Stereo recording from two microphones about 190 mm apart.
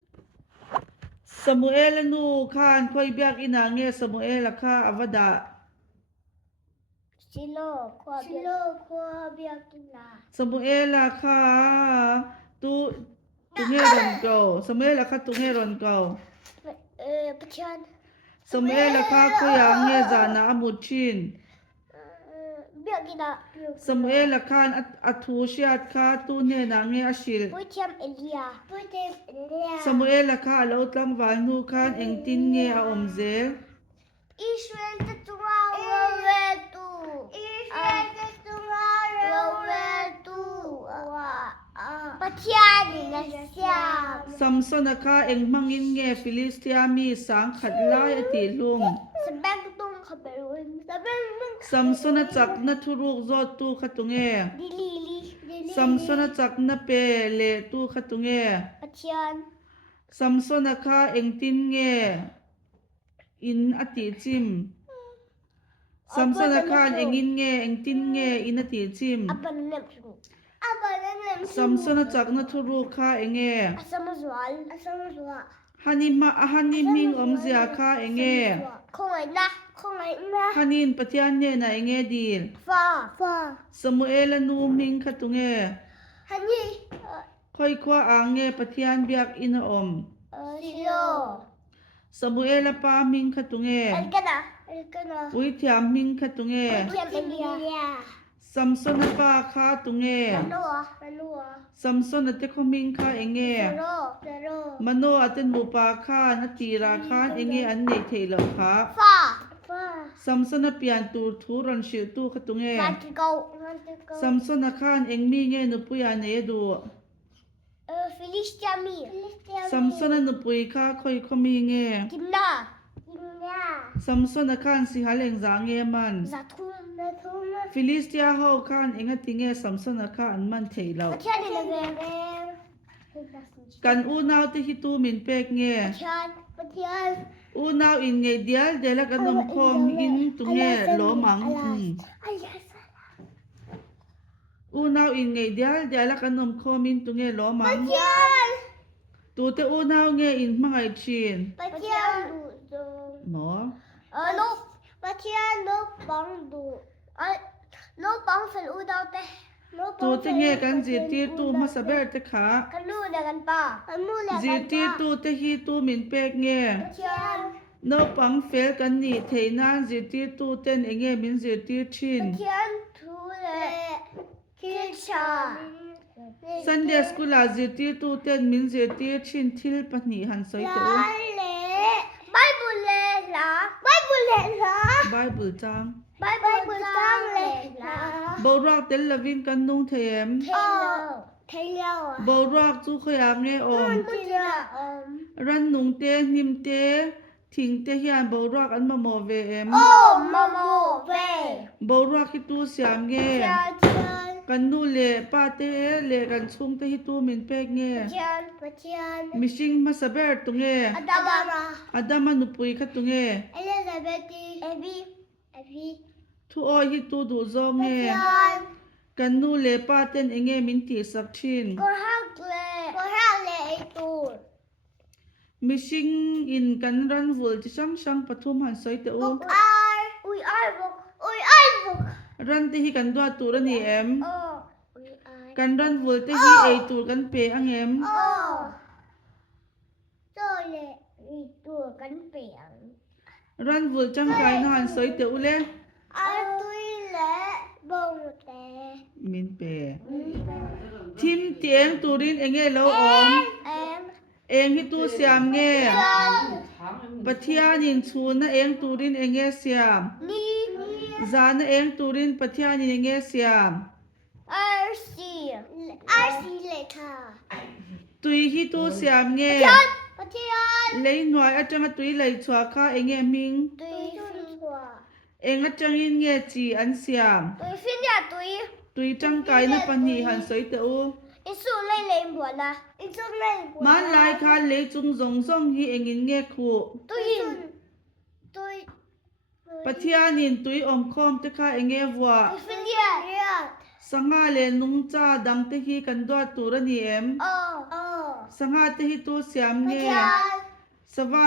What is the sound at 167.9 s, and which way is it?
A woman's voice, 45° left (ahead or behind).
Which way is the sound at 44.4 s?
45° left (ahead or behind).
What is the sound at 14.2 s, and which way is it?
Speech, 45° left (ahead or behind).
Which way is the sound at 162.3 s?
45° left (ahead or behind).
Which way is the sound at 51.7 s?
45° left (ahead or behind).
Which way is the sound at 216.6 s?
45° left (ahead or behind).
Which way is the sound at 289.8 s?
45° left (ahead or behind).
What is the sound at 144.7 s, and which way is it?
A man's voice, 45° left (ahead or behind).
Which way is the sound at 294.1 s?
45° left (ahead or behind).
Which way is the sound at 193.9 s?
5° left (ahead or behind).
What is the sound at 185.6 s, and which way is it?
Speech, 45° left (ahead or behind).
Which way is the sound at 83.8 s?
45° left (ahead or behind).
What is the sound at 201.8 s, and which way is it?
Speech, 45° left (ahead or behind).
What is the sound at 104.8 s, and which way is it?
Speech, 45° left (ahead or behind).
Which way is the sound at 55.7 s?
45° left (ahead or behind).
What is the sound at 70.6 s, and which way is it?
A woman's voice, centre (ahead or behind).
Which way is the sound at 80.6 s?
45° left (ahead or behind).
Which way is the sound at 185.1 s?
45° left (ahead or behind).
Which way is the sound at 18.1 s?
45° left (ahead or behind).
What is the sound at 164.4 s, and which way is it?
A woman's voice, 45° left (ahead or behind).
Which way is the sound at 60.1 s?
45° left (ahead or behind).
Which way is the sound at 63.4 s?
45° left (ahead or behind).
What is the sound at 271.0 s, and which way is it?
A woman's voice, 45° left (ahead or behind).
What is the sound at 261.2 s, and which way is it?
A woman's voice, 45° left (ahead or behind).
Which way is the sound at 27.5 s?
Centre (ahead or behind).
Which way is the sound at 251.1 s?
45° left (ahead or behind).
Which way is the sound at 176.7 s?
45° left (ahead or behind).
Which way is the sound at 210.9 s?
5° right (ahead or behind).